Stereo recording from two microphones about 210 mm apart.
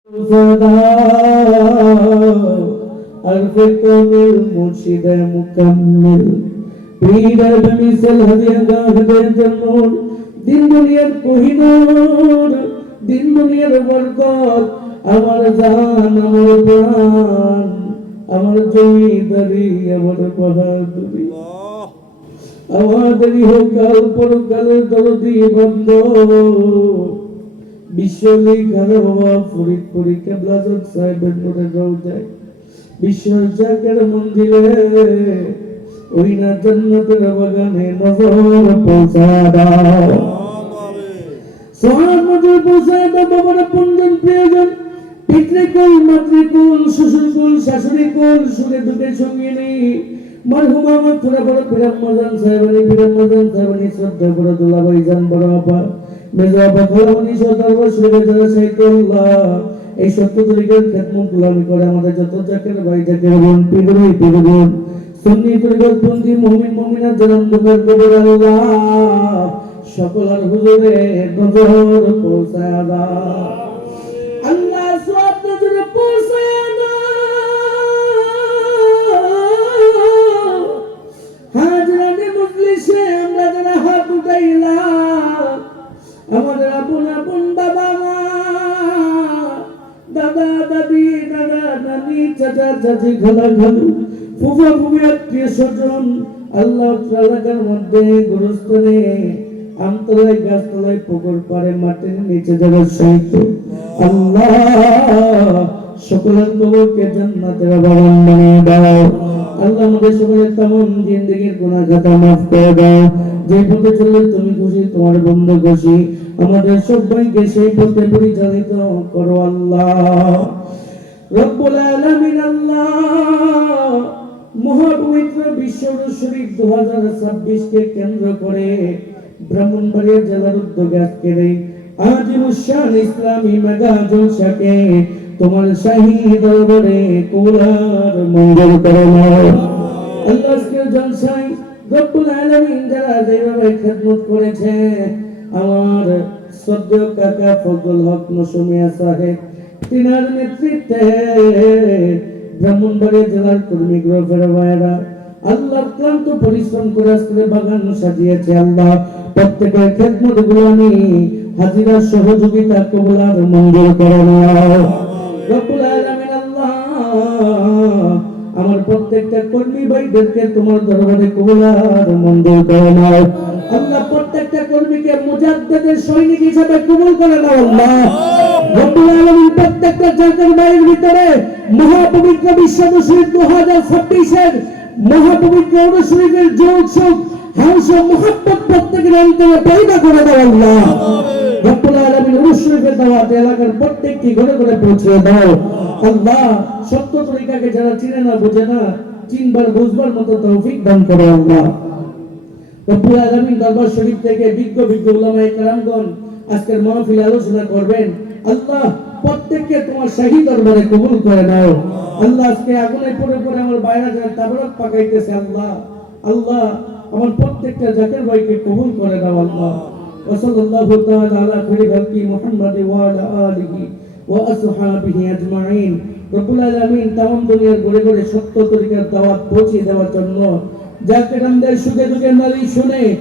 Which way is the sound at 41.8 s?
40° left (ahead or behind).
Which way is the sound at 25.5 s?
35° left (ahead or behind).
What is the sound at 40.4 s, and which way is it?
Music, centre (ahead or behind).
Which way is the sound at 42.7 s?
30° left (ahead or behind).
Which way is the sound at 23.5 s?
35° left (ahead or behind).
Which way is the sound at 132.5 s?
45° left (ahead or behind).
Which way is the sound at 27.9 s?
45° left (ahead or behind).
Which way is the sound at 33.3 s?
40° left (ahead or behind).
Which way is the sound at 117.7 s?
40° left (ahead or behind).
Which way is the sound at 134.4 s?
40° left (ahead or behind).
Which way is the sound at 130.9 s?
35° left (ahead or behind).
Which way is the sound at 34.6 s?
35° left (ahead or behind).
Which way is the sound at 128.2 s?
35° left (ahead or behind).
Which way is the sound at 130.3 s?
45° left (ahead or behind).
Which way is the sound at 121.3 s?
45° left (ahead or behind).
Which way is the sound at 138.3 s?
35° left (ahead or behind).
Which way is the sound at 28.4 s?
40° left (ahead or behind).